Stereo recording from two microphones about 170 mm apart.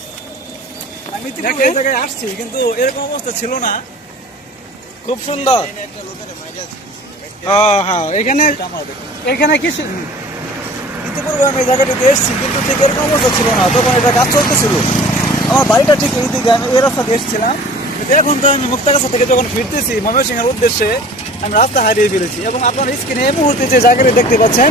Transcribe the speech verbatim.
আমি তো এই জায়গায় আসছি কিন্তু এরকম অবস্থা ছিল না। খুব সুন্দর। ও হ্যাঁ, এখানে এখানে কি ইতিপূর্বে আমি এই জায়গাটিতে এসেছি কিন্তু ঠিক এরকম অবস্থা ছিল না, তখন এটা কাজ চলতেছিল। আমার বাড়িটা ঠিক এই দিকে, আমি এই রাস্তা দিয়ে এসেছিলাম। কিন্তু এখন তো আমি মুক্তাগাছা থেকে যখন ফিরতেছি ময়মনসিংহের উদ্দেশ্যে, আমি রাস্তা হারিয়ে ফেলেছি। এবং আপনার স্ক্রিনে এই মুহূর্তে যে জায়গাটি দেখতে পাচ্ছেন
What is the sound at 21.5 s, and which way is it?
Speech, 50° left (ahead or behind).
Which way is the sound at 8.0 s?
45° left (ahead or behind).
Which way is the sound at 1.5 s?
50° left (ahead or behind).